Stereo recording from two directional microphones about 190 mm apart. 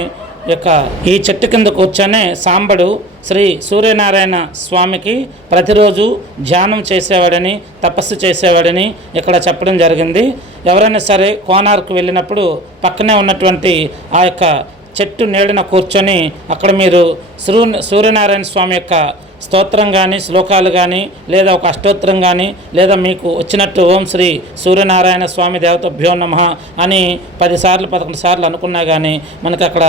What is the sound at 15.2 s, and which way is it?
A woman's voice, 30° right (ahead or behind).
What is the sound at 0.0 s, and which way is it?
A man's voice, 30° right (ahead or behind).